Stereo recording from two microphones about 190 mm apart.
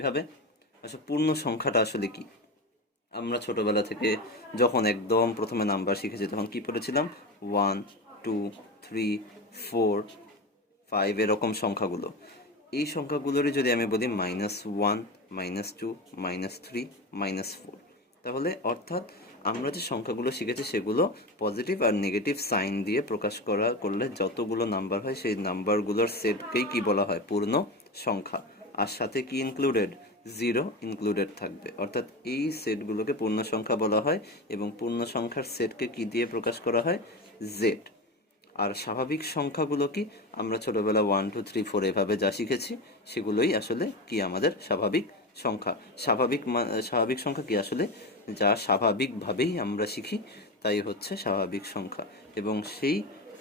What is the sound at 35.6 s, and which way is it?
Speech, 55° left (ahead or behind).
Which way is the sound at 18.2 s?
55° left (ahead or behind).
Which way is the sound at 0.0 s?
60° left (ahead or behind).